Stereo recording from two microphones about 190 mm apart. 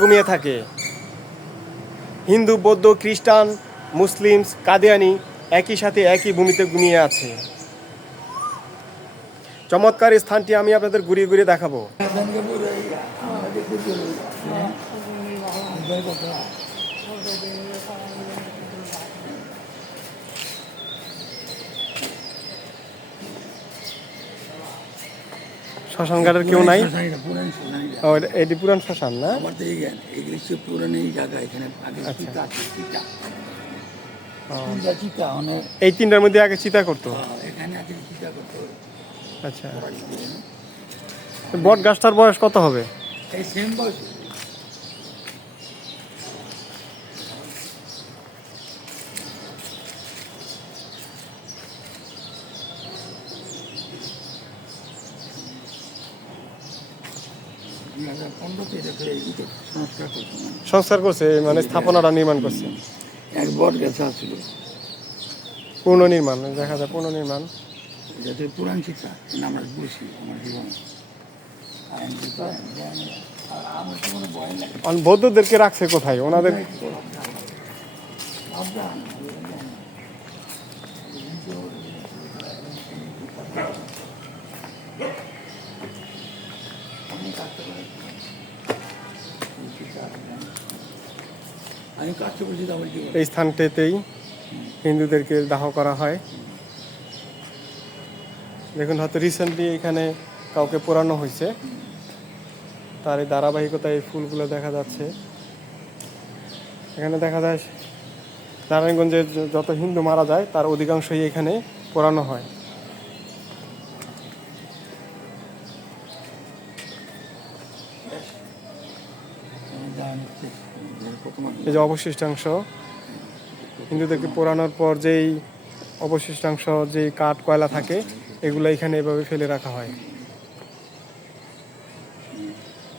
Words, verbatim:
ঘুমিয়ে থাকে। হিন্দু, বৌদ্ধ, খ্রিস্টান, মুসলিম, কাদিয়ানি একই সাথে একই ভূমিতে ঘুমিয়ে আছে। চমৎকার স্থানটি আমি আপনাদের ঘুরিয়ে ঘুরিয়ে দেখাবো। শ্মশান ঘাটের কেউ নাই? এটি পুরান শ্মশান না? এই তিনটার মধ্যে আগে চিতা করতো। আচ্ছা, বট গাছটার বয়স কত হবে? সংস্কার করছে, মানে স্থাপনাটা নির্মাণ করছে। এক বট গাছ ছিল পূর্ণ নির্মাণ, দেখা যায় পূর্ণ নির্মাণ। পুরান চিতা আমরা বলছি আমার জীবনে বৌদ্ধদেরকে রাখছে কোথায়? ওনাদের এই স্থানটাতেই হিন্দুদেরকে দাহ করা হয়। দেখুন, হয়তো রিসেন্টলি এখানে কাউকে পোড়ানো হয়েছে, তার এই ধারাবাহিকতায় এই ফুলগুলো দেখা যাচ্ছে। এখানে দেখা যায় নারায়ণগঞ্জে যত হিন্দু মারা যায় তার অধিকাংশই এখানে পোড়ানো হয়। এই যে অবশিষ্টাংশ, হিন্দুদেরকে পোড়ানোর পর যেই অবশিষ্টাংশ, যেই কাঠ কয়লা থাকে, এগুলো এখানে এভাবে ফেলে রাখা হয়।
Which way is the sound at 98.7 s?
Centre (ahead or behind).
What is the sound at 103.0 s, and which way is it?
A man's voice, 5° right (ahead or behind).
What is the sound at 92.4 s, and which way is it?
Speech, 55° right (ahead or behind).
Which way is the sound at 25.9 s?
5° left (ahead or behind).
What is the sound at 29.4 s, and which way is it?
Speech, 65° right (ahead or behind).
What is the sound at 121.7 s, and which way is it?
Speech, centre (ahead or behind).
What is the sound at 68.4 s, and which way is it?
Speech, 60° right (ahead or behind).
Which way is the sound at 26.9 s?
50° right (ahead or behind).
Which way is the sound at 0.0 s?
Centre (ahead or behind).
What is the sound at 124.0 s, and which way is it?
Speech, centre (ahead or behind).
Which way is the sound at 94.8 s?
10° right (ahead or behind).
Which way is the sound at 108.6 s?
5° right (ahead or behind).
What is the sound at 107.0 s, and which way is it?
A man's voice, 15° right (ahead or behind).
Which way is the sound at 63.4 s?
50° right (ahead or behind).